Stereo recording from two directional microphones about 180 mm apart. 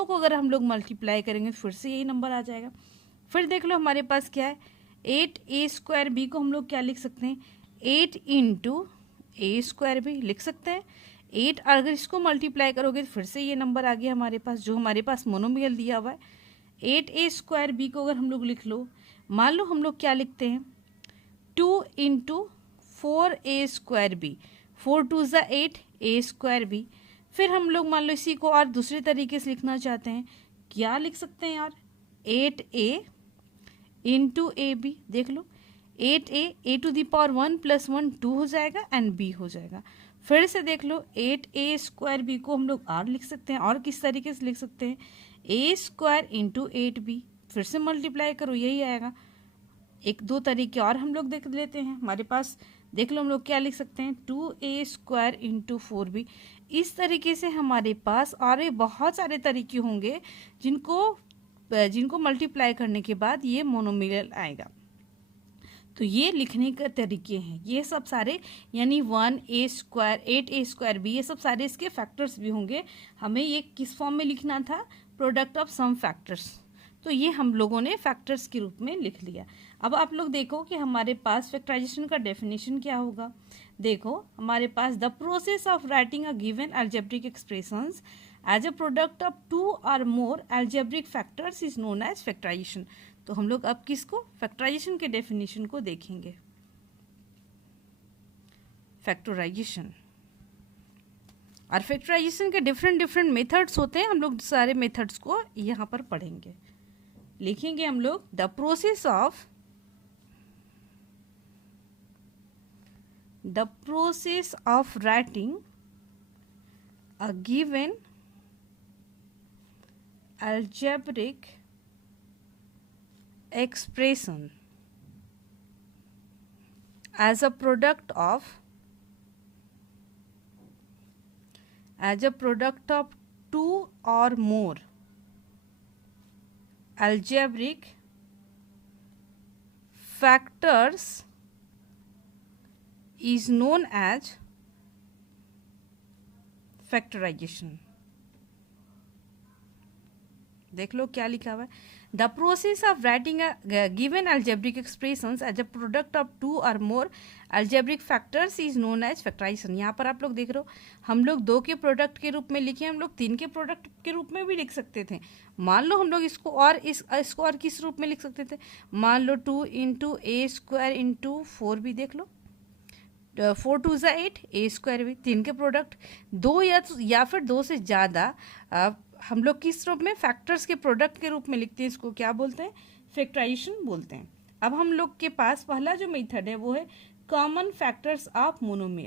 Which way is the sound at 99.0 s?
45° right (ahead or behind).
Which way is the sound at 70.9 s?
35° right (ahead or behind).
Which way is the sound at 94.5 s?
40° right (ahead or behind).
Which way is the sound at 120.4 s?
40° right (ahead or behind).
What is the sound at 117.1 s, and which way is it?
Speech, 45° right (ahead or behind).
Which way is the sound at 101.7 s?
45° right (ahead or behind).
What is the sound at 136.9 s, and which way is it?
A woman's voice, 50° right (ahead or behind).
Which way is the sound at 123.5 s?
50° right (ahead or behind).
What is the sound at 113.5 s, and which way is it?
Speech, 35° right (ahead or behind).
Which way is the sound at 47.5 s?
35° right (ahead or behind).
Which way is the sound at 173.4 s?
55° right (ahead or behind).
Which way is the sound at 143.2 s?
50° right (ahead or behind).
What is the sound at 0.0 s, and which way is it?
A woman's voice, 35° right (ahead or behind).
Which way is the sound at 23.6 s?
35° right (ahead or behind).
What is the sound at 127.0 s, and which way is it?
Speech, 55° right (ahead or behind).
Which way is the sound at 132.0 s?
50° right (ahead or behind).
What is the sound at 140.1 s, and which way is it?
A woman's voice, 55° right (ahead or behind).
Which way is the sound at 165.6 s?
50° right (ahead or behind).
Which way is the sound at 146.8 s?
50° right (ahead or behind).